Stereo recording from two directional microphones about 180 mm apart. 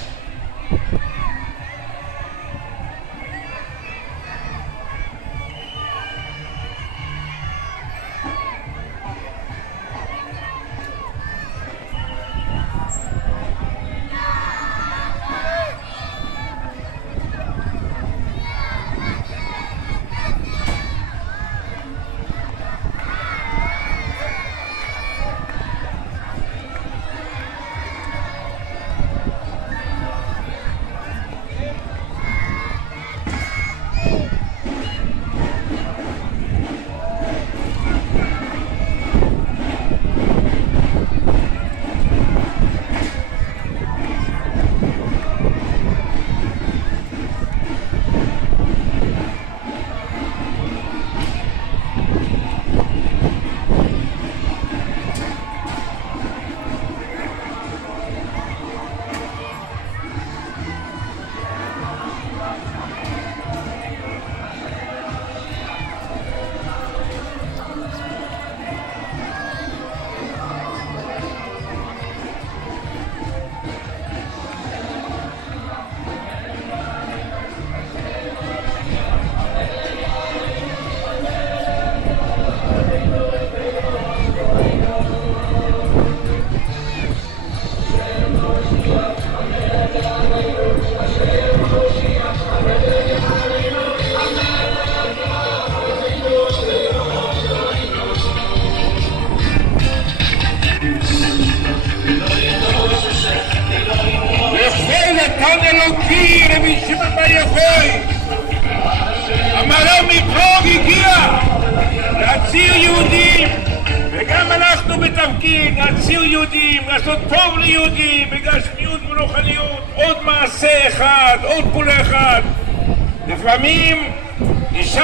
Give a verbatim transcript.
המר"ם מפראג הגיע להציל יהודים, וגם אנחנו בתפקיד להציל יהודים, לעשות טוב ליהודים בגשמיות ורוחניות. עוד מעשה אחד, עוד פעולה אחד. לפעמים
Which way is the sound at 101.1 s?
50° left (ahead or behind).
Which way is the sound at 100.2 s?
20° left (ahead or behind).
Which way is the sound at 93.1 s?
30° left (ahead or behind).